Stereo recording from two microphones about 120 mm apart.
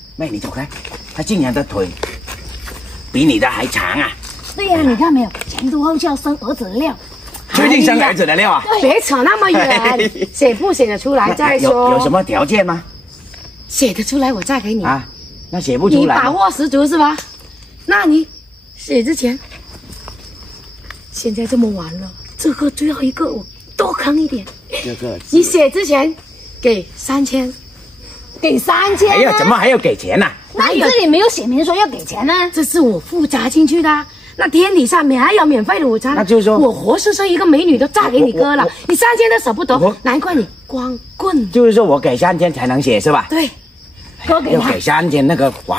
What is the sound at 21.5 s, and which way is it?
Speech, 20° right (ahead or behind).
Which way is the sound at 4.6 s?
20° left (ahead or behind).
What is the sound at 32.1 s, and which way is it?
A woman's voice, 25° left (ahead or behind).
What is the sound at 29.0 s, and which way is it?
A woman's voice, 20° left (ahead or behind).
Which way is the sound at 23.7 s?
25° right (ahead or behind).